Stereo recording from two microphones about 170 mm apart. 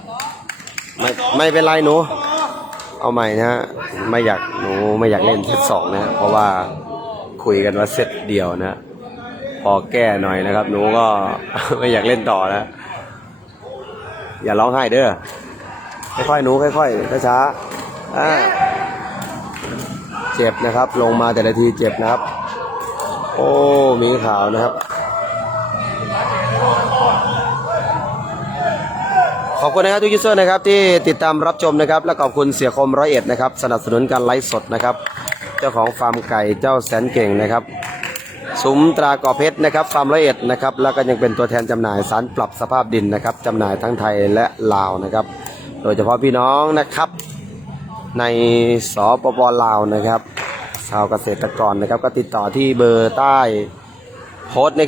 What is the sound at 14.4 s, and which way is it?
Speech, 10° left (ahead or behind).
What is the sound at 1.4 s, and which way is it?
Speech, centre (ahead or behind).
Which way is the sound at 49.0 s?
10° right (ahead or behind).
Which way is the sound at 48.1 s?
Centre (ahead or behind).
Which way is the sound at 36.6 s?
Centre (ahead or behind).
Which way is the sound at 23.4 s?
25° left (ahead or behind).